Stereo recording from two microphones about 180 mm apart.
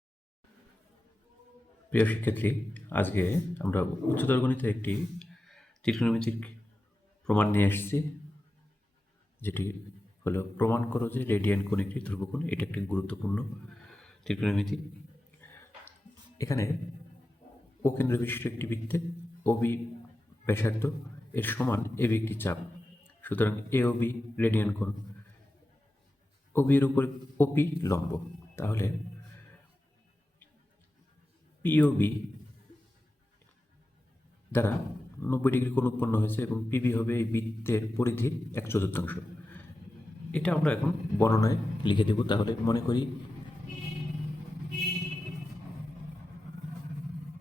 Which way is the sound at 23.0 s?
10° left (ahead or behind).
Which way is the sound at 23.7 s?
10° left (ahead or behind).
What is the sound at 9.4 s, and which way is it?
Speech, 10° left (ahead or behind).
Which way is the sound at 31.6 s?
10° left (ahead or behind).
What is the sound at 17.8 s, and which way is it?
Speech, 15° left (ahead or behind).